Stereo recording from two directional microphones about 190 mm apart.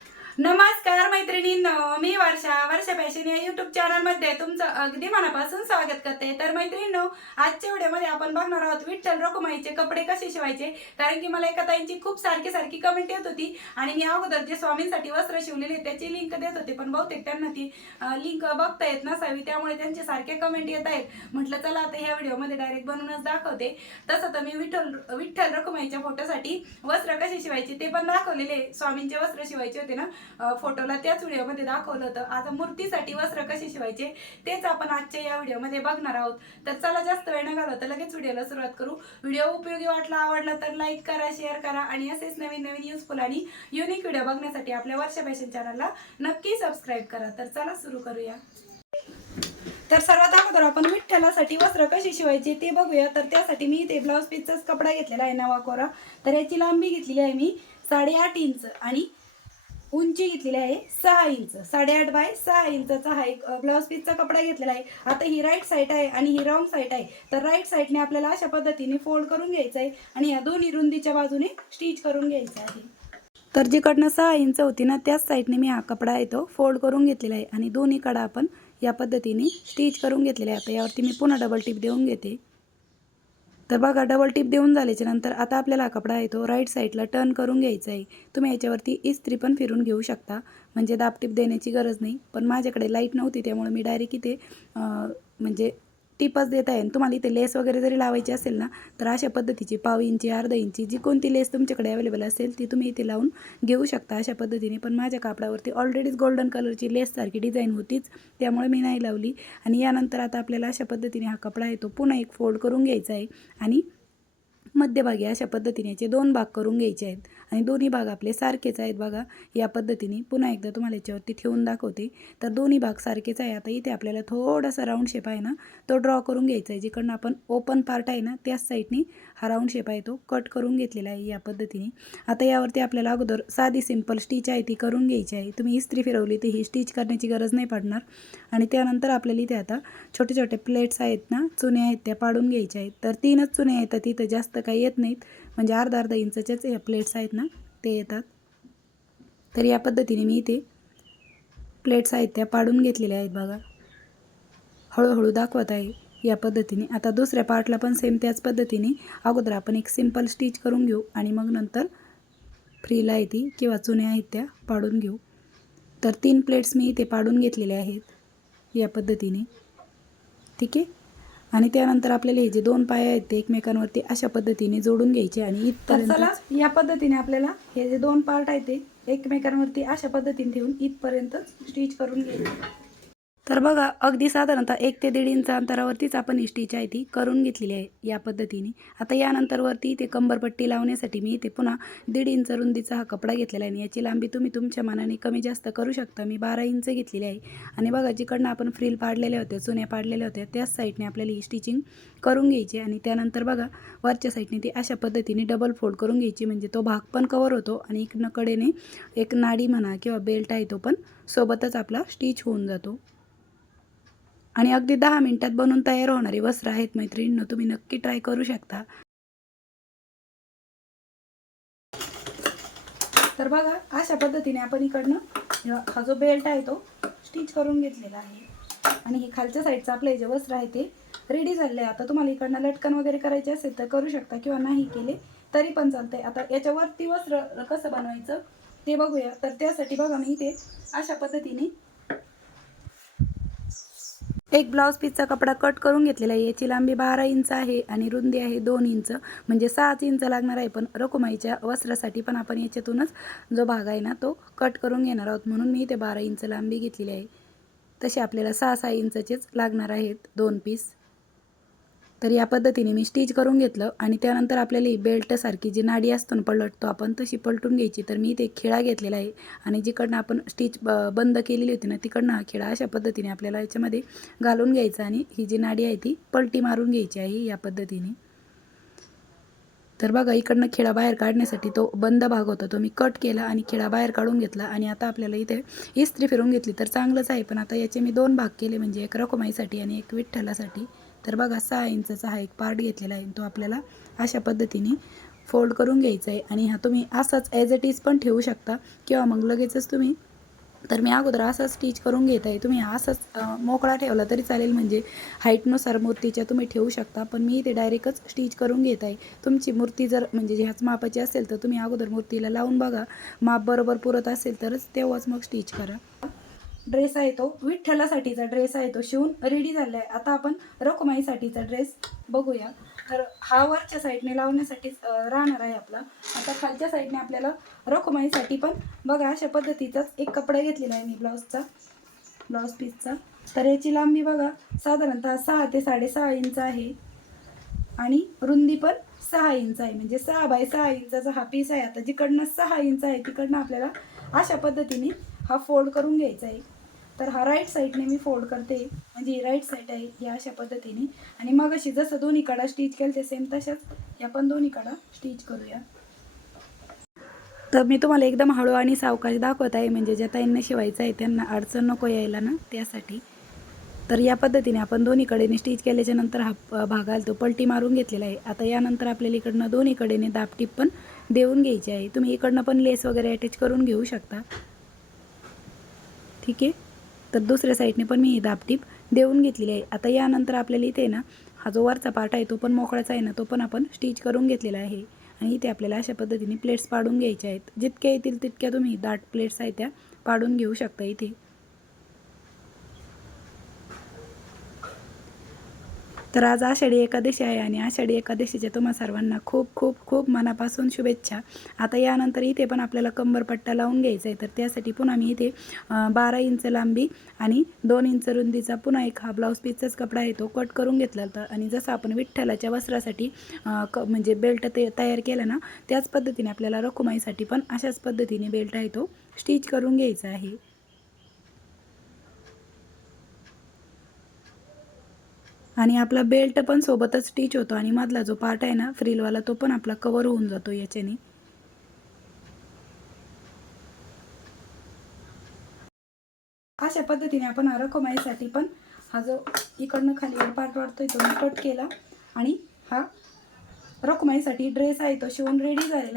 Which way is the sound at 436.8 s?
30° left (ahead or behind).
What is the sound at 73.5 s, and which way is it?
Speech, 15° left (ahead or behind).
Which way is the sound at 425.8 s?
15° left (ahead or behind).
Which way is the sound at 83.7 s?
15° left (ahead or behind).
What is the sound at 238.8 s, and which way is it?
Speech, 25° left (ahead or behind).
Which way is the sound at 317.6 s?
25° left (ahead or behind).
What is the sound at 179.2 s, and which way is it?
A woman's voice, 20° left (ahead or behind).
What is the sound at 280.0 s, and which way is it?
A woman's voice, 15° left (ahead or behind).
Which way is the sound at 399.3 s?
10° left (ahead or behind).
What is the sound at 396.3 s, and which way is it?
Speech, 10° left (ahead or behind).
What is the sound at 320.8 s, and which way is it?
Speech, 25° left (ahead or behind).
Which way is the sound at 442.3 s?
25° left (ahead or behind).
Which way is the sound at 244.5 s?
15° left (ahead or behind).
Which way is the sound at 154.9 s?
15° left (ahead or behind).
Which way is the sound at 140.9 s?
15° left (ahead or behind).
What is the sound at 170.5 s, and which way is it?
A woman's voice, 20° left (ahead or behind).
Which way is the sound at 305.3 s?
20° left (ahead or behind).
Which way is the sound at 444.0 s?
25° left (ahead or behind).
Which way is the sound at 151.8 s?
15° left (ahead or behind).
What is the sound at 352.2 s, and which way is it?
Speech, 25° left (ahead or behind).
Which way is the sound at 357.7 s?
10° left (ahead or behind).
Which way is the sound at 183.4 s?
10° left (ahead or behind).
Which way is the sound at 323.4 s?
20° left (ahead or behind).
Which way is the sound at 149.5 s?
15° left (ahead or behind).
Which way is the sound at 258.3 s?
15° left (ahead or behind).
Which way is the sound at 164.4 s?
15° left (ahead or behind).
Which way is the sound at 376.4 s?
10° left (ahead or behind).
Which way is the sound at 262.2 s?
15° left (ahead or behind).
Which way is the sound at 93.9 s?
15° left (ahead or behind).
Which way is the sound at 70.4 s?
30° left (ahead or behind).